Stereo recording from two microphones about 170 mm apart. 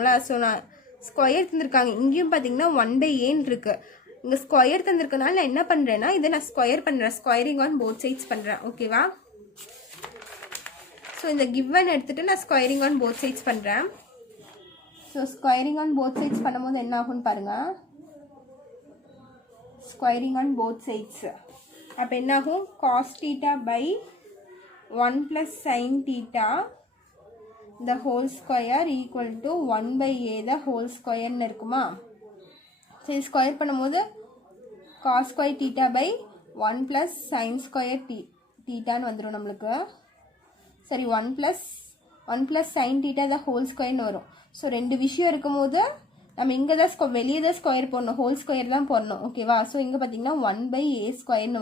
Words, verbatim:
So நான் square தந்திருக்காங்க, இங்கேயும் பார்த்தீங்கன்னா ஒன் பை ஏன்னு இருக்குது. இங்கே ஸ்கொயர் தந்திருக்கனால நான் என்ன பண்ணுறேன்னா இதை நான் ஸ்கொயர் பண்ணுறேன், ஸ்கொயரிங் ஆன் போத் சைட்ஸ் பண்ணுறேன். ஓகேவா? ஸோ இந்த கிவன் எடுத்துகிட்டு நான் ஸ்கொயரிங் ஆன் போத் சைட்ஸ் பண்ணுறேன். So squaring on both sides பண்ணும்போது என்ன ஆகும்னு பாருங்கள். ஸ்கொயரிங் ஆன் போத் சைட்ஸ் அப்போ என்ன ஆகும், cos theta by one plus sine theta the whole square equal to one by a the whole square ன்னு இருக்குமா? சரி, ஸ்கொயர் பண்ணும்போது cos square theta by one plus sin square theta ன்னு வந்துடும் நம்மளுக்கு. சரி, one plus one plus sin theta the whole square ன்னு வரும். ஸோ ரெண்டு விஷயம் இருக்கும்போது நம்ம இங்கே தான் வெளியே தான் ஸ்கொயர் போடணும், ஹோல் ஸ்கொயர் தான் போடணும். ஓகேவா? ஸோ இங்கே பார்த்தீங்கன்னா ஒன் பை ஏ ஸ்கொயர்னு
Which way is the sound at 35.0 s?
30° left (ahead or behind).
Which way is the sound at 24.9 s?
35° left (ahead or behind).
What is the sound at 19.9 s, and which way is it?
Speech, 25° left (ahead or behind).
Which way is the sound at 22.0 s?
45° left (ahead or behind).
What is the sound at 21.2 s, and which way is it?
A woman's voice, 30° left (ahead or behind).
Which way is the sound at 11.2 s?
65° left (ahead or behind).